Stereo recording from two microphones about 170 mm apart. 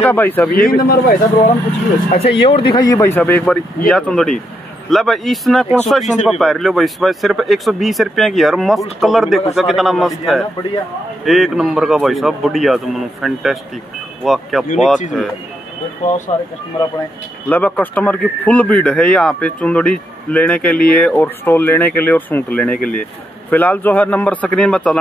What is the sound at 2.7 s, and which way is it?
A man's voice, 15° left (ahead or behind).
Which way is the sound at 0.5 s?
60° left (ahead or behind).